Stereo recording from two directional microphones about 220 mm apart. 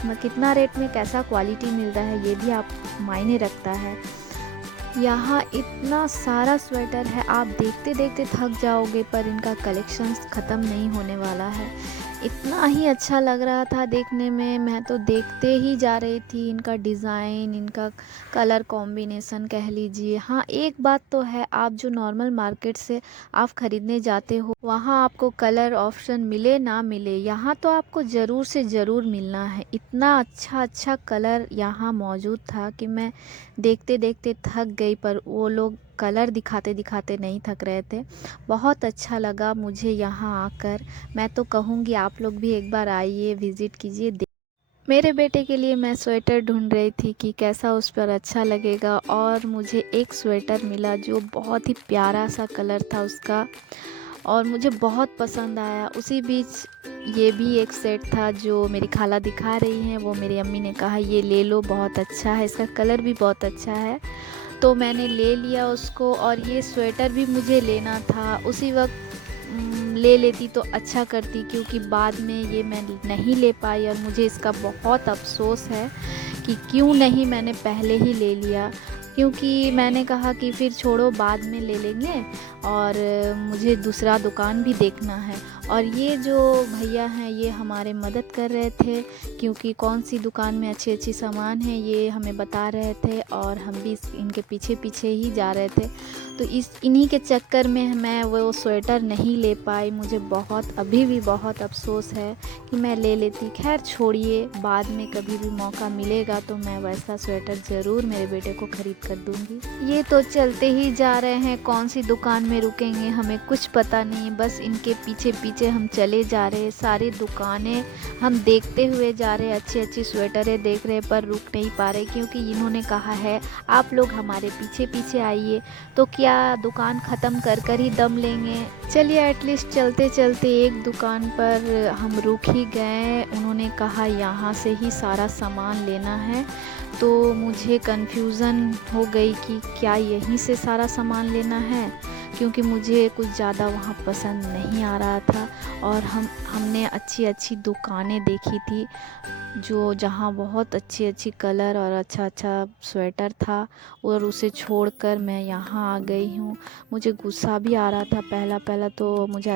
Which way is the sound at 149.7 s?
35° right (ahead or behind).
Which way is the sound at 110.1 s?
35° right (ahead or behind).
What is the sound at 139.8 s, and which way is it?
Speech, 40° right (ahead or behind).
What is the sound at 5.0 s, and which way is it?
Speech, 35° right (ahead or behind).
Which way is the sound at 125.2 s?
40° right (ahead or behind).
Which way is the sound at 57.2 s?
40° right (ahead or behind).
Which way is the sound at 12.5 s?
35° right (ahead or behind).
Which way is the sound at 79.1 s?
35° right (ahead or behind).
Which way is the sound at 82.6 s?
35° right (ahead or behind).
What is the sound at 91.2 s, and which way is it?
Speech, 35° right (ahead or behind).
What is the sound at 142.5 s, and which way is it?
Speech, 35° right (ahead or behind).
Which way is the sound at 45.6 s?
40° right (ahead or behind).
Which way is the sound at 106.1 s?
30° right (ahead or behind).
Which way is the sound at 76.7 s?
35° right (ahead or behind).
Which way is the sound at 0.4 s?
30° right (ahead or behind).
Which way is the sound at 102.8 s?
35° right (ahead or behind).